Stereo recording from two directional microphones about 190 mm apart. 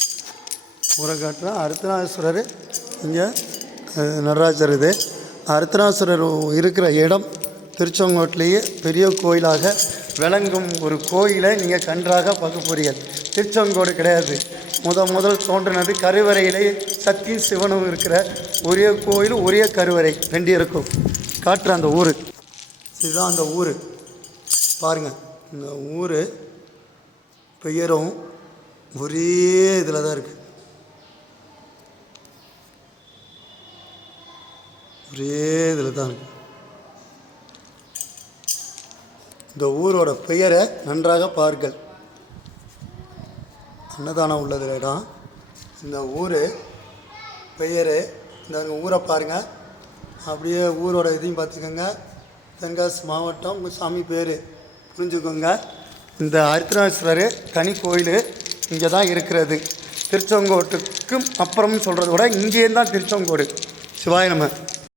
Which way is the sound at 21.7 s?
10° right (ahead or behind).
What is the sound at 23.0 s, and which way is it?
Speech, 15° left (ahead or behind).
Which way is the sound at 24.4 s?
15° left (ahead or behind).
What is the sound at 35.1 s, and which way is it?
Speech, 5° left (ahead or behind).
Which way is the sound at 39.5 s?
25° left (ahead or behind).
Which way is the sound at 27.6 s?
10° left (ahead or behind).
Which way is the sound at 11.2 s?
15° right (ahead or behind).